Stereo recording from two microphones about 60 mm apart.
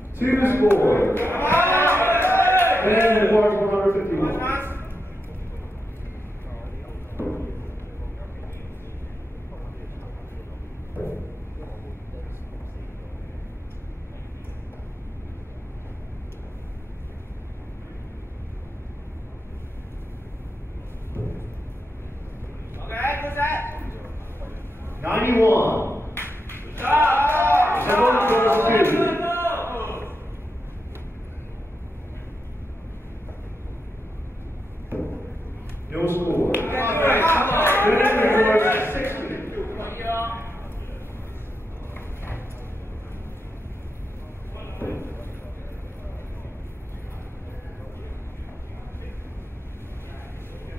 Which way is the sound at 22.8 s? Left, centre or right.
Left.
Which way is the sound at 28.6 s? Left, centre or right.
Left.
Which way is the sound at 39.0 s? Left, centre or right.
Left.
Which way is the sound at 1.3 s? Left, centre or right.
Left.